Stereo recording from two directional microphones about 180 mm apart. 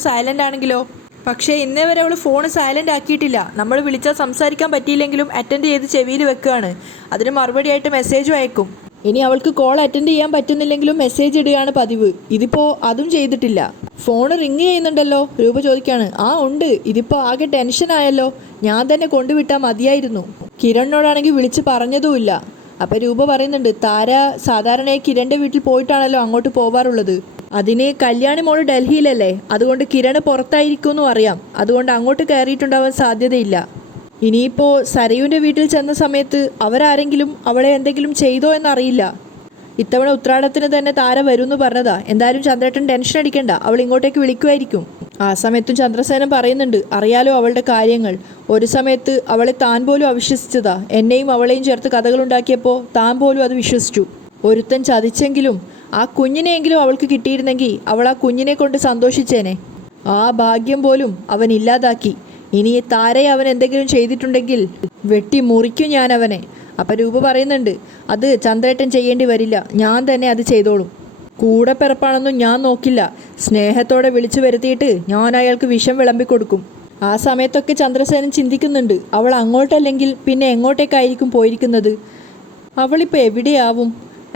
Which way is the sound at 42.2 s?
45° left (ahead or behind).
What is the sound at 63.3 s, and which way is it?
A woman's voice, 40° left (ahead or behind).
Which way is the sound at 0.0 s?
35° left (ahead or behind).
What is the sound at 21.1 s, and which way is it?
A woman's voice, 40° left (ahead or behind).